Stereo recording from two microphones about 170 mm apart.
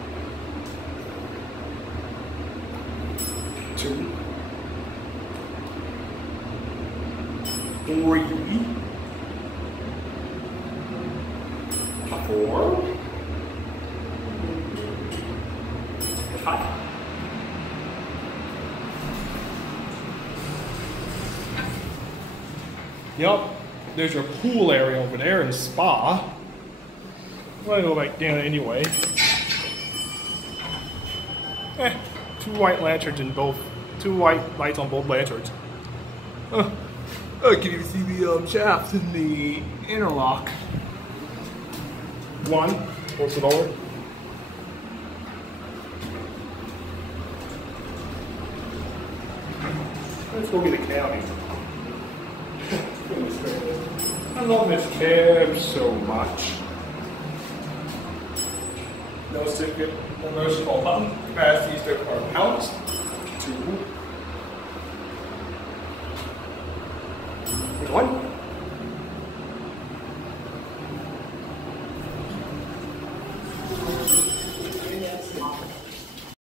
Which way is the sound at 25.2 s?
25° right (ahead or behind).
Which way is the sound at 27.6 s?
15° right (ahead or behind).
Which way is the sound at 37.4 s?
10° right (ahead or behind).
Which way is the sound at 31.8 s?
10° right (ahead or behind).